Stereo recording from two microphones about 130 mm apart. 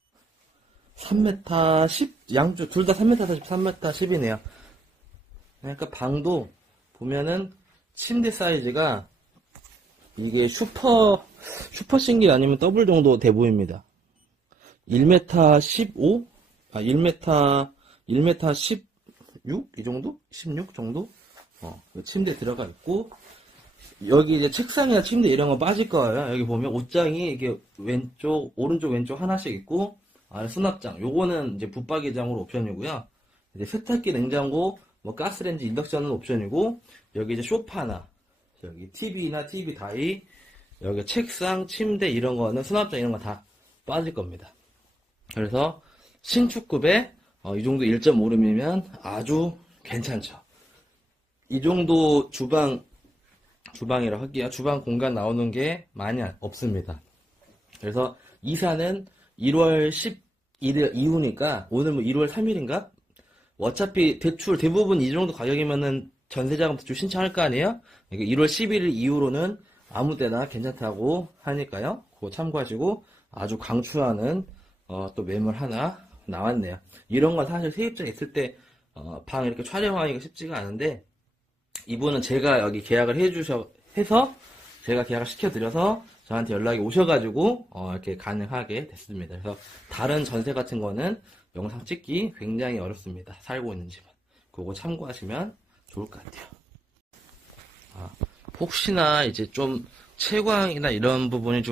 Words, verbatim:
삼 미터 십, 양쪽 둘 다 삼 미터 사십, 삼 미터 십이네요. 그러니까 방도 보면은 침대 사이즈가 이게 슈퍼 슈퍼 싱글 아니면 더블 정도 돼 보입니다. 일 미터 십오? 아, 일 미터 일 미터 십육? 이 정도? 십육 정도? 어, 침대 들어가 있고, 여기 이제 책상이나 침대 이런 거 빠질 거예요. 여기 보면 옷장이 이게 왼쪽, 오른쪽, 왼쪽 하나씩 있고, 아래 수납장. 요거는 이제 붙박이장으로 옵션이고요. 이제 세탁기, 냉장고, 뭐 가스레인지, 인덕션은 옵션이고, 여기 이제 소파나, 여기 티비나 티비 다이, 여기 책상, 침대 이런 거는 수납장 이런 거 다 빠질 겁니다. 그래서 신축급에 어, 이 정도 일 점 오 룸이면 아주 괜찮죠. 이 정도 주방, 주방이라고 할게요. 주방 공간 나오는 게 많이 없습니다. 그래서 이사는 일월 십일일 이후니까 오늘 뭐 일월 삼일인가? 어차피 대출 대부분 이 정도 가격이면은 전세자금 대출 신청할 거 아니에요? 그러니까 일월 십일일 이후로는 아무 때나 괜찮다고 하니까요. 그거 참고하시고 아주 강추하는 어, 또 매물 하나 나왔네요. 이런 건 사실 세입자 있을 때 어, 방 이렇게 촬영하기가 쉽지가 않은데 이분은 제가 여기 계약을 해주셔 해서 제가 계약을 시켜드려서 저한테 연락이 오셔가지고 어, 이렇게 가능하게 됐습니다. 그래서 다른 전세 같은 거는 영상 찍기 굉장히 어렵습니다. 살고 있는 집은. 그거 참고하시면 좋을 것 같아요. 아, 혹시나 이제 좀 채광이나 이런 부분이 좀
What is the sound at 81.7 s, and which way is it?
Speech, 5° right (ahead or behind).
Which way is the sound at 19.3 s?
30° right (ahead or behind).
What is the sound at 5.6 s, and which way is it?
Speech, 20° right (ahead or behind).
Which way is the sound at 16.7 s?
55° right (ahead or behind).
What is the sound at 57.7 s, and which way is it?
Speech, 10° right (ahead or behind).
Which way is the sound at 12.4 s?
90° right.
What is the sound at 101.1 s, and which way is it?
Speech, 5° right (ahead or behind).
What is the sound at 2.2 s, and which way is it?
Speech, 35° right (ahead or behind).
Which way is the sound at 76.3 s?
15° right (ahead or behind).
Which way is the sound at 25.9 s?
20° right (ahead or behind).